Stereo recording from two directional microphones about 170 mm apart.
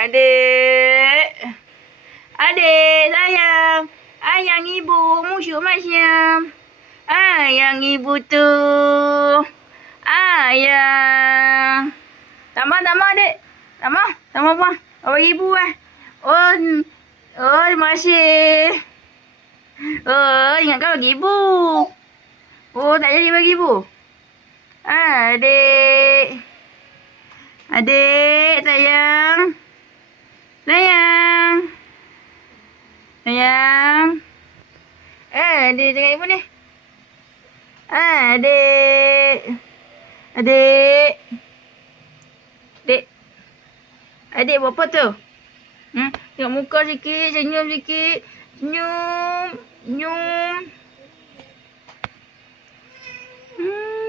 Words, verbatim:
Adik. Adik sayang. Ayang ibu musuh macam. Ayang ibu tu. Ayang. Tambah, tambah adik. Tambah, tambah bang. Abang ibu lah. Oh, oh terima kasih. Oh, ingatkan bagi ibu. Oh, tak jadi bagi ibu. Adik. Adik, sayang. Sayang. Sayang. Adik, tengok ibu ni. Adik. Adik. Adik. Adik buat apa tu? Hmm? Tengok muka sikit, senyum sikit. Senyum. Senyum. Hmm.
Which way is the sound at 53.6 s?
10° left (ahead or behind).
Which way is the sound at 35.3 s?
15° left (ahead or behind).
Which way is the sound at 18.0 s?
20° left (ahead or behind).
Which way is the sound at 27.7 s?
20° left (ahead or behind).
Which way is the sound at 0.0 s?
5° right (ahead or behind).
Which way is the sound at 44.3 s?
20° left (ahead or behind).